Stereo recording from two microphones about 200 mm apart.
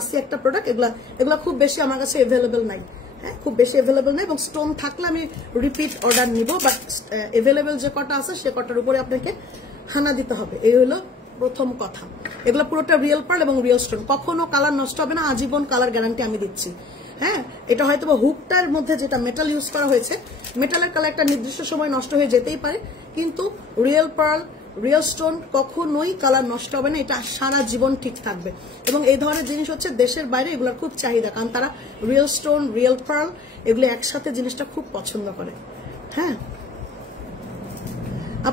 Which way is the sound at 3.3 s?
15° right (ahead or behind).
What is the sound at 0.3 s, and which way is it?
A woman's voice, 20° right (ahead or behind).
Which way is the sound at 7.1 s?
15° right (ahead or behind).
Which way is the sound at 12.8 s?
20° right (ahead or behind).